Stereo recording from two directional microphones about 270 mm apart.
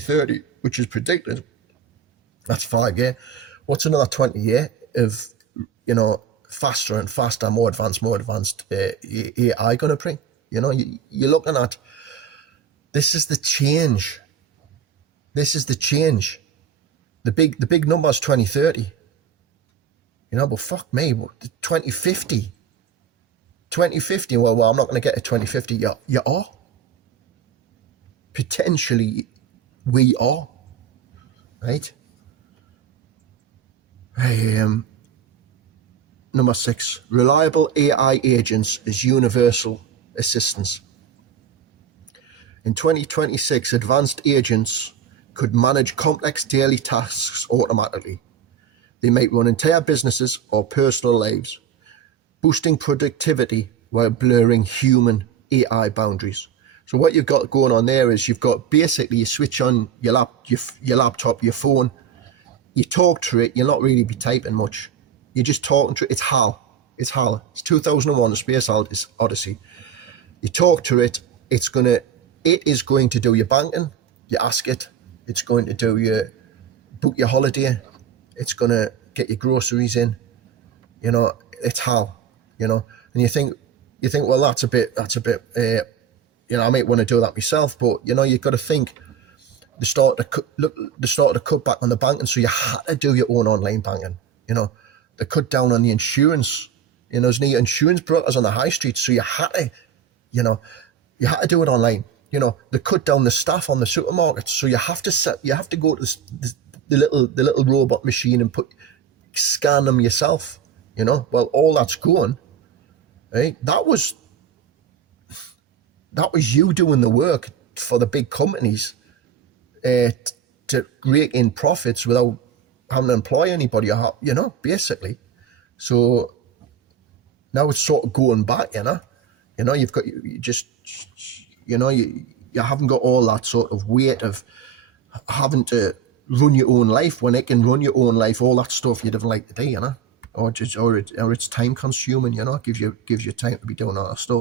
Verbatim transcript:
thirty, which is predicted, that's five years. What's another twenty years of, you know, faster and faster, more advanced, more advanced uh, A I going to bring? You know, you, you're looking at, this is the change. This is the change. The big, the big number is twenty thirty. You know, but fuck me, twenty fifty. twenty fifty, well, well I'm not going to get to twenty fifty. You, you are. Potentially, we are. Right? Um, number six, reliable A I agents as universal assistants. In twenty twenty-six, advanced agents could manage complex daily tasks automatically. They might run entire businesses or personal lives, boosting productivity while blurring human A I boundaries. So what you've got going on there is you've got basically you switch on your, lap, your, your laptop, your phone, you talk to it, you'll not really be typing much. You're just talking to it. It's HAL. It's HAL. It's two thousand one, Space Odyssey. You talk to it, it's gonna, it is going to do your banking. You ask it, it's going to do your, book your holiday. It's going to get your groceries in. You know, it's HAL, you know. And you think, you think, well, that's a bit, that's a bit, uh, you know, I might want to do that myself, but, you know, you've got to think, they started to, look, they started to cut back on the banking, so you had to do your own online banking, you know. They cut down on the insurance. You know, there's no insurance brokers on the high street, so you had to, you know, you had to do it online. You know, they cut down the staff on the supermarkets, so you have to set, you have to go to this, this, the little the little robot machine and put scan them yourself. You know, well, all that's going, right? That was that was you doing the work for the big companies uh, to rake in profits without having to employ anybody. You know, basically. So now it's sort of going back. You know, you know, you've got you, you just. You know, you, you haven't got all that sort of weight of having to run your own life when it can run your own life, all that stuff you'd have liked to do, you know, or just, or, it, or it's time consuming, you know, it gives you, gives you time to be doing all that stuff.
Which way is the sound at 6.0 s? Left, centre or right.
Left.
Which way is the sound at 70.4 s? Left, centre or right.
Left.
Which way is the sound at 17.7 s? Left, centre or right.
Left.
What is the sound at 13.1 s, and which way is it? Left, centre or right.
Speech, left.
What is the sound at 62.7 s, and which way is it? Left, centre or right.
Speech, left.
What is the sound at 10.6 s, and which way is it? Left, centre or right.
Speech, left.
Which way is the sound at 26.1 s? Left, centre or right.
Left.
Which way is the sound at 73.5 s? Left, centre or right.
Left.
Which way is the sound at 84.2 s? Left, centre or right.
Left.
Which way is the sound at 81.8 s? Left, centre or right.
Left.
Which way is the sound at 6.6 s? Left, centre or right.
Left.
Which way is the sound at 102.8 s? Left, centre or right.
Left.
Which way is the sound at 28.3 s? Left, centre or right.
Left.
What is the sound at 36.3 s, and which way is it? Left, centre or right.
Speech, left.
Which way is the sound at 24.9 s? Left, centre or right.
Left.